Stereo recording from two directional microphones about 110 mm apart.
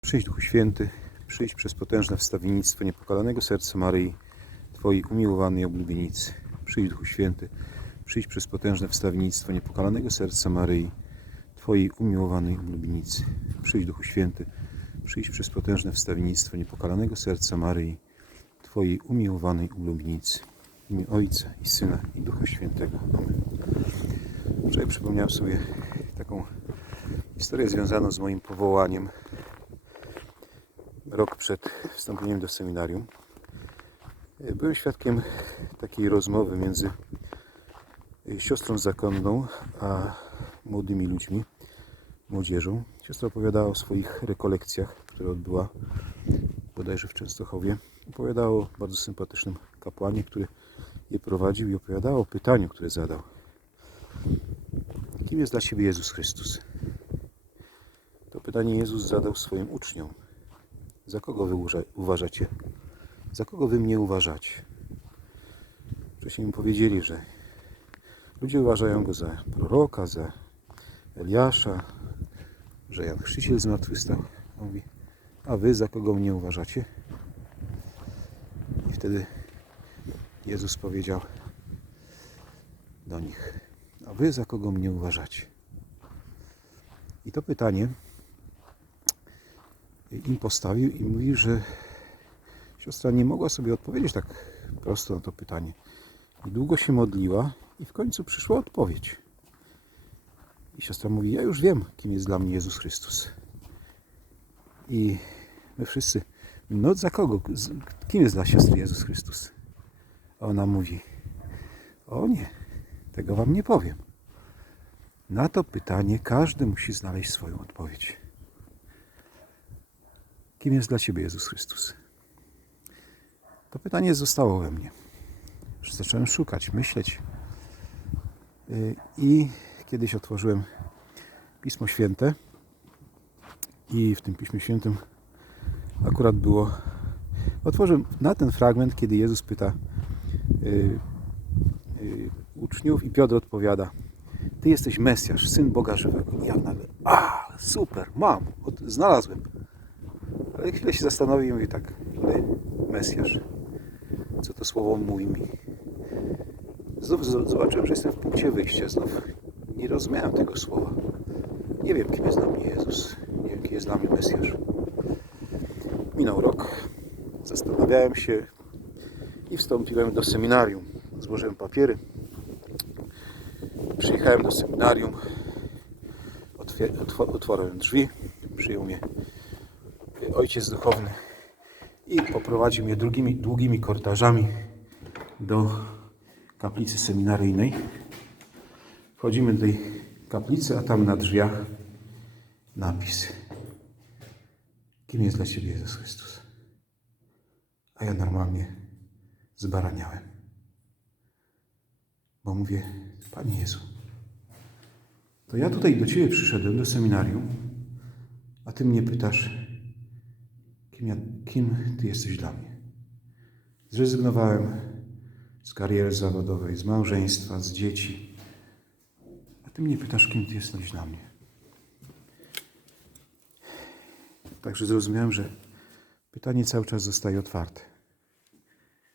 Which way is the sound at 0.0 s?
25° right (ahead or behind).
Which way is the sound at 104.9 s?
30° right (ahead or behind).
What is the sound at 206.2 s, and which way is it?
Speech, 25° right (ahead or behind).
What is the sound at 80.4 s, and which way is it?
Speech, 30° right (ahead or behind).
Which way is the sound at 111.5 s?
30° right (ahead or behind).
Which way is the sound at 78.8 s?
30° right (ahead or behind).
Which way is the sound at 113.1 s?
25° right (ahead or behind).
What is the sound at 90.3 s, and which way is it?
Speech, 30° right (ahead or behind).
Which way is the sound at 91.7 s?
30° right (ahead or behind).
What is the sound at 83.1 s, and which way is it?
Speech, 30° right (ahead or behind).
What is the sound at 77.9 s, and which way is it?
Wind, 30° right (ahead or behind).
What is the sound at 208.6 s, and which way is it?
Speech, 25° right (ahead or behind).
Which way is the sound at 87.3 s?
30° right (ahead or behind).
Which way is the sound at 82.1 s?
30° right (ahead or behind).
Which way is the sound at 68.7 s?
35° right (ahead or behind).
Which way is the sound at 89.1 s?
30° right (ahead or behind).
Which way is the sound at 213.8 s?
25° right (ahead or behind).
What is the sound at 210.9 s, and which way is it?
Speech, 25° right (ahead or behind).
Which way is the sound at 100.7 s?
30° right (ahead or behind).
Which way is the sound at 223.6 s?
30° right (ahead or behind).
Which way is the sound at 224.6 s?
25° right (ahead or behind).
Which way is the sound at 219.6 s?
20° right (ahead or behind).